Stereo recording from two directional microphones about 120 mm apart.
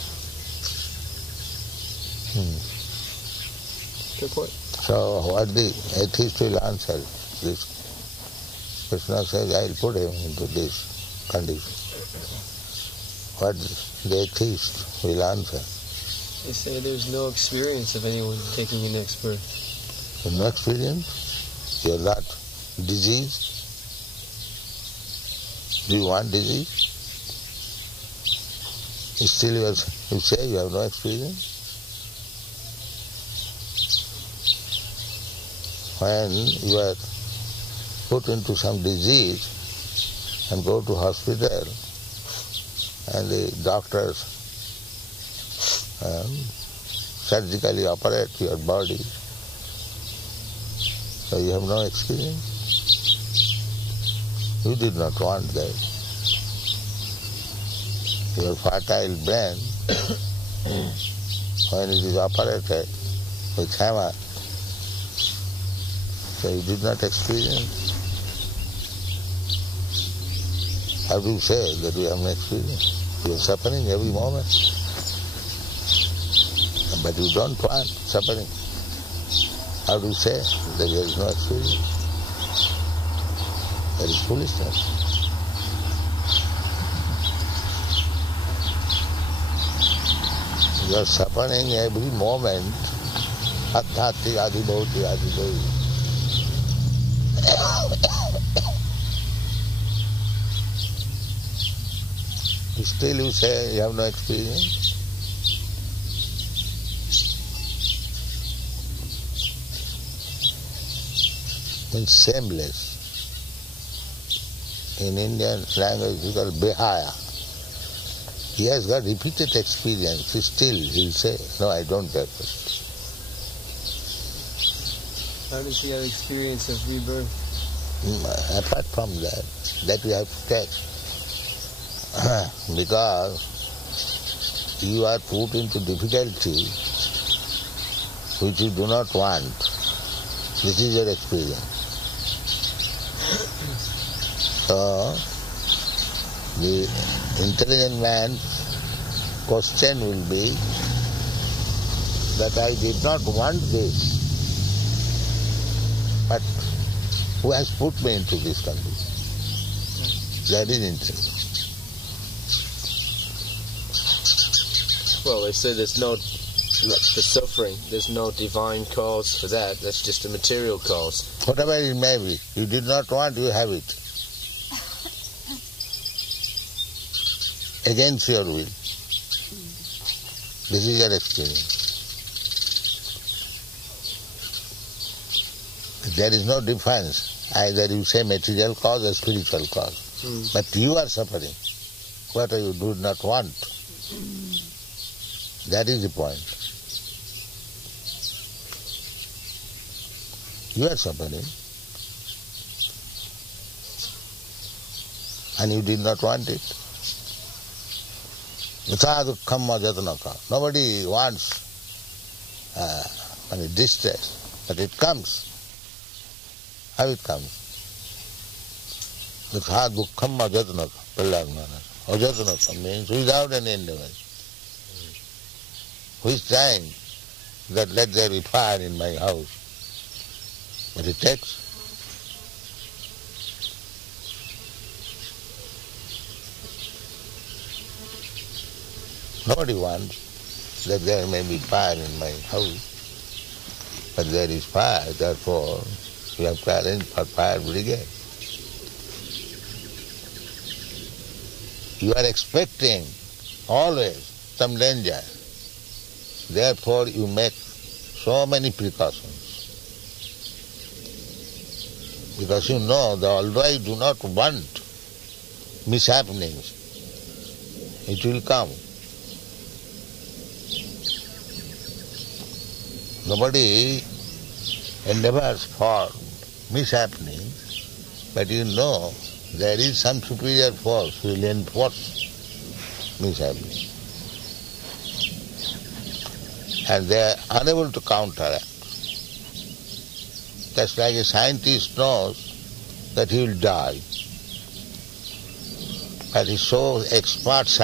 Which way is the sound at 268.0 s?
25° left (ahead or behind).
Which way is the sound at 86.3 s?
35° left (ahead or behind).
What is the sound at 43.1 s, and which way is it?
Speech, 25° left (ahead or behind).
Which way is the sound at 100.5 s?
35° left (ahead or behind).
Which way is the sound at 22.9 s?
30° left (ahead or behind).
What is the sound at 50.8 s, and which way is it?
Bird, 30° left (ahead or behind).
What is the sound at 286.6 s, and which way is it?
Speech, 30° left (ahead or behind).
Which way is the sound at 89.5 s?
40° left (ahead or behind).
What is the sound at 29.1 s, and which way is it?
Speech, 25° left (ahead or behind).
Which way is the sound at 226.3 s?
25° left (ahead or behind).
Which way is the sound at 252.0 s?
30° left (ahead or behind).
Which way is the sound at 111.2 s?
40° left (ahead or behind).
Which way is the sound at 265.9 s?
30° left (ahead or behind).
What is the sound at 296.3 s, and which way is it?
Speech, 30° left (ahead or behind).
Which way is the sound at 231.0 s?
25° left (ahead or behind).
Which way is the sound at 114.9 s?
30° left (ahead or behind).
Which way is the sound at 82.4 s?
35° left (ahead or behind).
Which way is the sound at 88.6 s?
40° left (ahead or behind).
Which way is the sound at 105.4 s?
40° left (ahead or behind).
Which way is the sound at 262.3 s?
25° left (ahead or behind).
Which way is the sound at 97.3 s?
30° left (ahead or behind).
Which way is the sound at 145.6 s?
30° left (ahead or behind).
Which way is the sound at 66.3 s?
30° left (ahead or behind).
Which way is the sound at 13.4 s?
30° left (ahead or behind).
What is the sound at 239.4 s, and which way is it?
Speech, 25° left (ahead or behind).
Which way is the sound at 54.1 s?
35° left (ahead or behind).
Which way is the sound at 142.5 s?
30° left (ahead or behind).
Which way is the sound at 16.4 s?
45° left (ahead or behind).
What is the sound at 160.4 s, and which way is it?
Speech, 30° left (ahead or behind).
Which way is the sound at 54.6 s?
30° left (ahead or behind).